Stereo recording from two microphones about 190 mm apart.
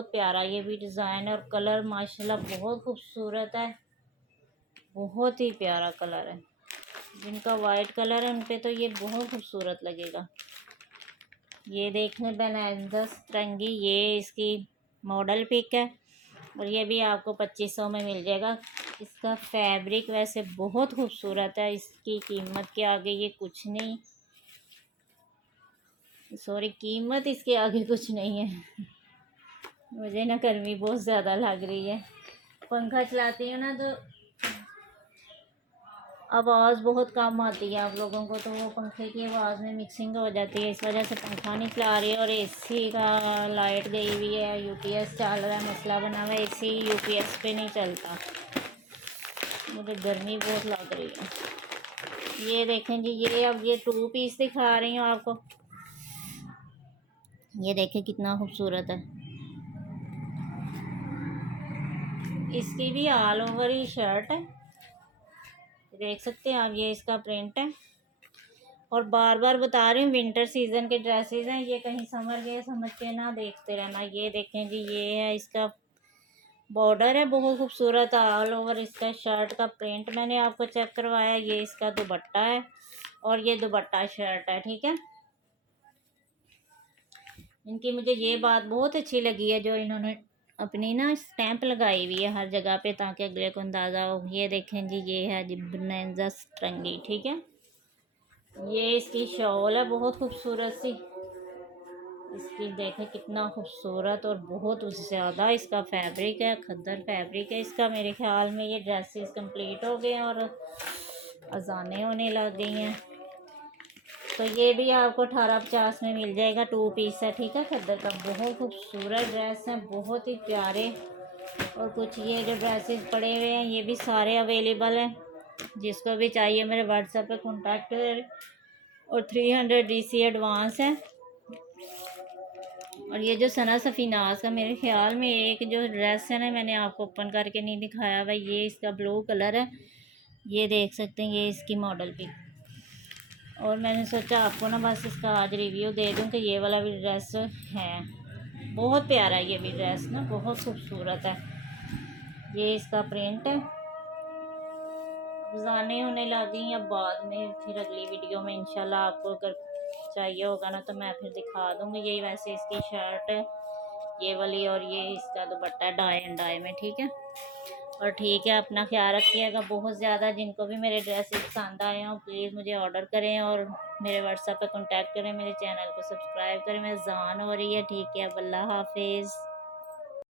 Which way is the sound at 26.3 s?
35° right (ahead or behind).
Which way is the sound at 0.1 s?
30° right (ahead or behind).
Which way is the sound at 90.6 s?
45° right (ahead or behind).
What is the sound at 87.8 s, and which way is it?
Speech, 30° right (ahead or behind).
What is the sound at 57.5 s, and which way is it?
A woman's voice, 40° right (ahead or behind).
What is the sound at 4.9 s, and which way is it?
A woman's voice, 40° right (ahead or behind).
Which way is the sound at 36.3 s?
40° right (ahead or behind).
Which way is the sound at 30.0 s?
40° right (ahead or behind).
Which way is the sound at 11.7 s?
40° right (ahead or behind).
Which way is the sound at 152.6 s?
40° right (ahead or behind).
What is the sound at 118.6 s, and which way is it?
Speech, 35° right (ahead or behind).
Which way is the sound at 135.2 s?
45° right (ahead or behind).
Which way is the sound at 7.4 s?
45° right (ahead or behind).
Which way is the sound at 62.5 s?
40° right (ahead or behind).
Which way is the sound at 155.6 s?
35° right (ahead or behind).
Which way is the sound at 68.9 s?
40° right (ahead or behind).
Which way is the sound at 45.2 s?
25° right (ahead or behind).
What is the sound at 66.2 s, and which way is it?
A woman's voice, 40° right (ahead or behind).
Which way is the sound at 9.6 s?
40° right (ahead or behind).